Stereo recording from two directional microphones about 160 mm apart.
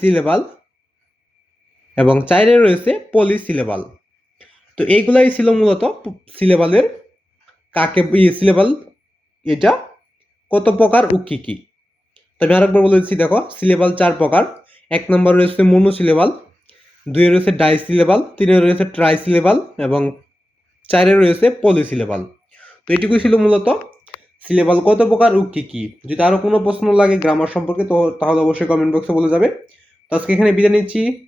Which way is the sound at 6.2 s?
35° right (ahead or behind).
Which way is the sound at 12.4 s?
10° left (ahead or behind).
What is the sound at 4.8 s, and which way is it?
Speech, 10° left (ahead or behind).